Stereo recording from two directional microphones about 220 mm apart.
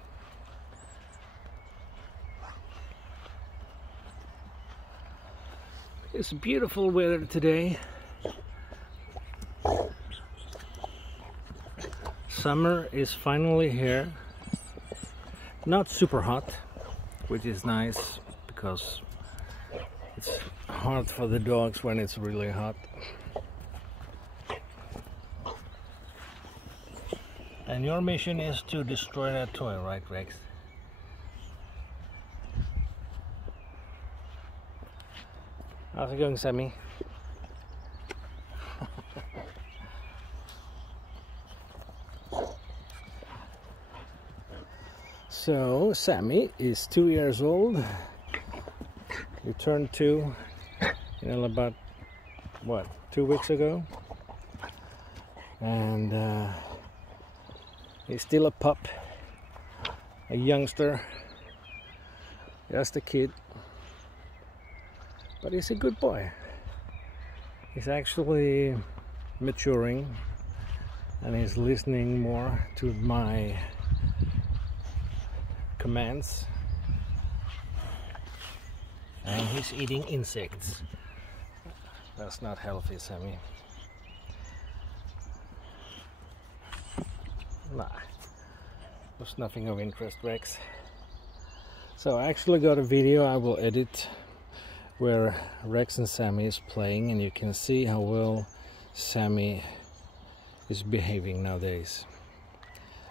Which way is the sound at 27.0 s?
5° left (ahead or behind).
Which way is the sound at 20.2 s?
10° left (ahead or behind).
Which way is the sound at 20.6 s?
5° left (ahead or behind).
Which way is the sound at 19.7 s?
15° right (ahead or behind).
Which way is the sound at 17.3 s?
10° left (ahead or behind).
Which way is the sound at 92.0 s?
15° left (ahead or behind).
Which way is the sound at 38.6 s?
Centre (ahead or behind).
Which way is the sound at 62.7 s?
15° left (ahead or behind).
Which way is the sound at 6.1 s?
5° left (ahead or behind).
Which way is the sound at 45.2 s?
15° left (ahead or behind).